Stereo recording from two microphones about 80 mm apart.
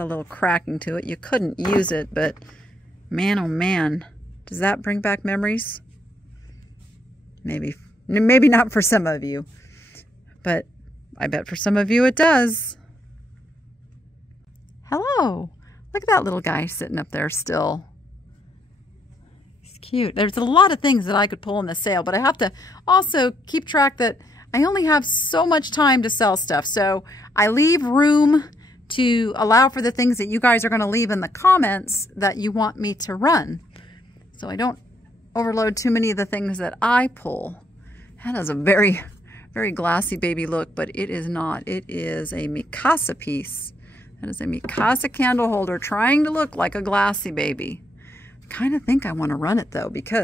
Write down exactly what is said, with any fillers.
a little cracking to it. You couldn't use it, but man, oh man, does that bring back memories? Maybe, maybe not for some of you, but I bet for some of you it does. Hello, look at that little guy sitting up there still. He's cute. There's a lot of things that I could pull in the sale, but I have to also keep track that I only have so much time to sell stuff. So I leave room to allow for the things that you guys are going to leave in the comments that you want me to run. So I don't overload too many of the things that I pull. That has a very, very glassy baby look, but it is not. It is a Mikasa piece. That is a Mikasa candle holder trying to look like a glassy baby. I kind of think I want to run it though, because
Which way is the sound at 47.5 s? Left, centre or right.
Left.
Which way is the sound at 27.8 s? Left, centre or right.
Left.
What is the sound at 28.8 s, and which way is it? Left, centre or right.
Speech, left.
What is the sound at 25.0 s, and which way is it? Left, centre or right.
A woman's voice, left.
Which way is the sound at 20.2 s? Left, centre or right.
Left.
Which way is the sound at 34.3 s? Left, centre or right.
Left.